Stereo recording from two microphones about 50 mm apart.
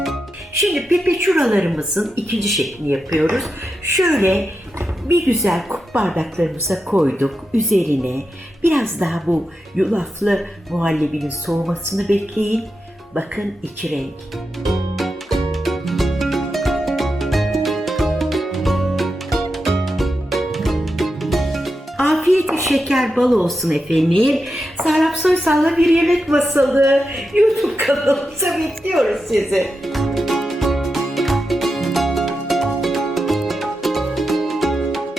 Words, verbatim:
Şimdi pepeçuralarımızın ikinci şeklini yapıyoruz. Şöyle bir güzel kup bardaklarımıza koyduk. Üzerine biraz daha bu yulaflı muhallebinin soğumasını bekleyin. Bakın iki renk. Afiyet şeker bal olsun efendim. Serap Soysal'la bir yemek masalı YouTube kanalımıza bekliyoruz sizi.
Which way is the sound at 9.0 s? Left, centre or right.
Right.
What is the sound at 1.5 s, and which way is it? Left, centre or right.
A woman's voice, right.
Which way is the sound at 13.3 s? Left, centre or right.
Centre.